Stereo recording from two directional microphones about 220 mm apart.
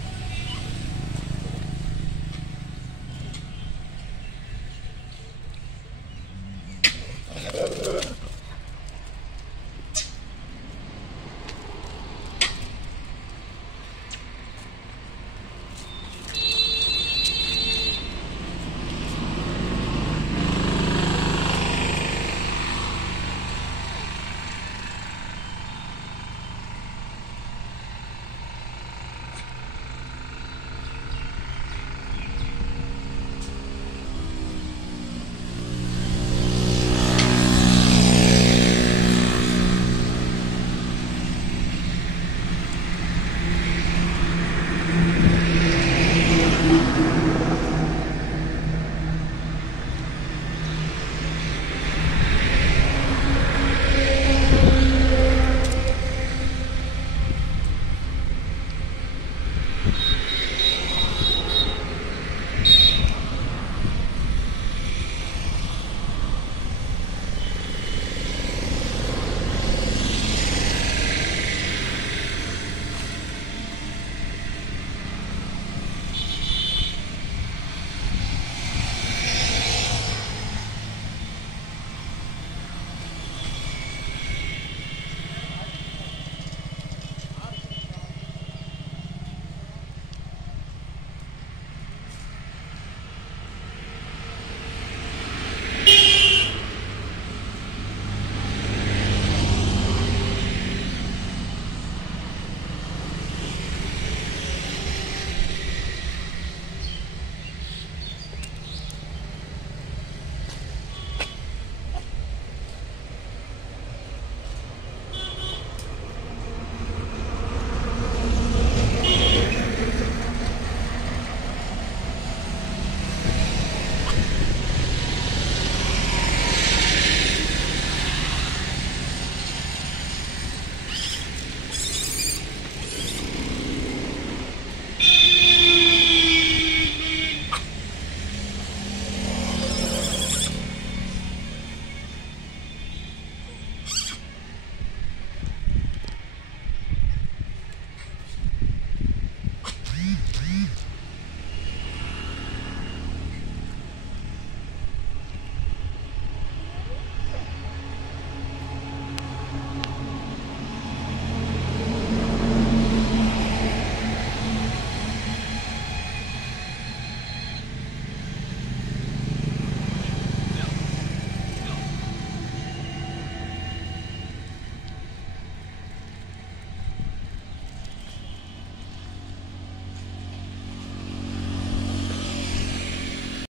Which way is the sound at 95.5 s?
50° left (ahead or behind).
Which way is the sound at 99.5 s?
30° left (ahead or behind).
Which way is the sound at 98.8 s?
45° left (ahead or behind).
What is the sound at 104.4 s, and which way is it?
Vehicle, 35° left (ahead or behind).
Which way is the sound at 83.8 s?
45° left (ahead or behind).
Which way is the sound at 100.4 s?
55° left (ahead or behind).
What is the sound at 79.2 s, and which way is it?
Vehicle, 55° left (ahead or behind).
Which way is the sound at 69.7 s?
20° left (ahead or behind).